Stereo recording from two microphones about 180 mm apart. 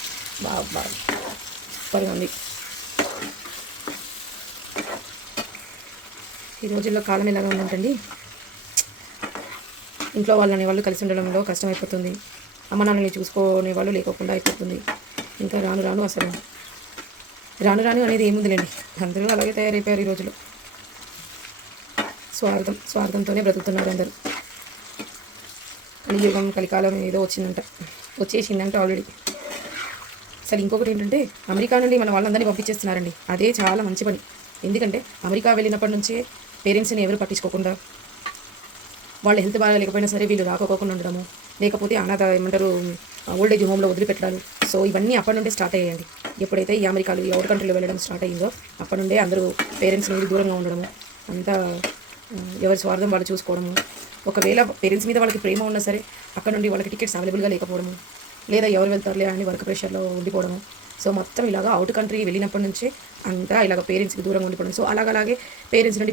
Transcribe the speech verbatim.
Wow wow பாருங்க. ఈ రోజుల్లో కాలం ఎలాగా ఉందంటండి, ఇంట్లో వాళ్ళని వాళ్ళు కలిసి ఉండడంలో కష్టమైపోతుంది, అమ్మ నాన్నని చూసుకునే వాళ్ళు లేకుండా అయిపోతుంది. ఇంకా రాను రాను అసలు రాను రాను అనేది ఏముందిలేండి, అందరూ అలాగే తయారైపోయారు ఈ రోజులో. స్వార్థం స్వార్థంతోనే బ్రతుకుతున్నారు అందరూ. కలియుగం కలికాలం ఏదో వచ్చిందంట, వచ్చేసిందంట ఆల్రెడీ. అసలు ఇంకొకటి ఏంటంటే, అమెరికా నుండి మన వాళ్ళందరినీ పంపించేస్తున్నారండి. అదే చాలా మంచి పని. ఎందుకంటే అమెరికా వెళ్ళినప్పటి నుంచే పేరెంట్స్ని ఎవరు పట్టించుకోకుండా, వాళ్ళ హెల్త్ బాగా లేకపోయినా సరే వీళ్ళు రాకపోకుండా ఉండడము, లేకపోతే అనాథ ఏమంటారు ఓల్డ్ ఏజ్ హోమ్లో వదిలిపెట్టడాలు. సో ఇవన్నీ అప్పటి నుండే స్టార్ట్ అయ్యాయండి. ఎప్పుడైతే ఈ అమెరికాలో ఈ అవుట్ కంట్రీలో వెళ్ళడం స్టార్ట్ అయ్యిందో అప్పటి నుండే అందరూ పేరెంట్స్ మీద దూరంగా ఉండడము, అంతా ఎవరి స్వార్థం వాళ్ళు చూసుకోవడము. ఒకవేళ పేరెంట్స్ మీద వాళ్ళకి ప్రేమ ఉన్నా సరే అక్కడ నుండి వాళ్ళకి టికెట్స్ అవైలబుల్గా లేకపోవడము, లేదా ఎవరు వెళ్తారులే అని వర్క్ ప్రెషర్లో ఉండిపోవడము. సో మొత్తం ఇలాగా అవుట్ కంట్రీ వెళ్ళినప్పటి నుంచే అంతా ఇలాగ పేరెంట్స్కి దూరంగా ఉండిపోవడం. సో అలాగలాగే పేరెంట్స్ నుండి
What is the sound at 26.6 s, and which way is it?
Speech, 50° right (ahead or behind).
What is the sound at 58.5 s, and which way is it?
Speech, 45° right (ahead or behind).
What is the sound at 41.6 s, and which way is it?
Speech, 50° right (ahead or behind).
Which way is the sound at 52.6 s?
50° right (ahead or behind).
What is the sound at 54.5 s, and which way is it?
Speech, 50° right (ahead or behind).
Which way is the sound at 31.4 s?
45° right (ahead or behind).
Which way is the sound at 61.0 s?
45° right (ahead or behind).